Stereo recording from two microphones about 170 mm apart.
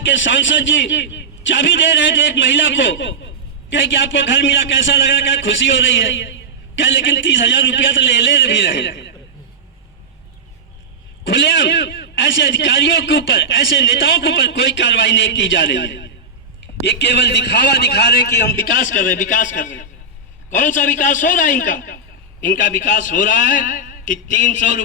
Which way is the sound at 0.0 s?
90° left.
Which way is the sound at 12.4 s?
90° left.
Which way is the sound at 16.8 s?
75° left (ahead or behind).